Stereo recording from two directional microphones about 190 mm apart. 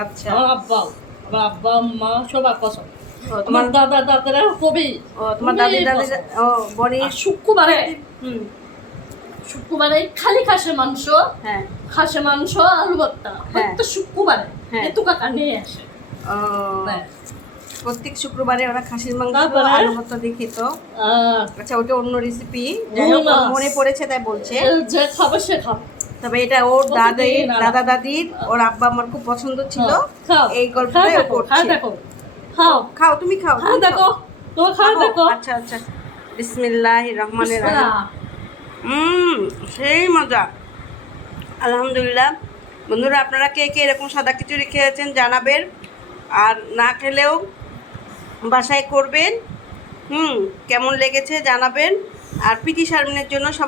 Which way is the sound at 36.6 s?
5° left (ahead or behind).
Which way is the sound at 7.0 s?
25° right (ahead or behind).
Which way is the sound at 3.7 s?
30° right (ahead or behind).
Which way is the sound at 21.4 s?
Centre (ahead or behind).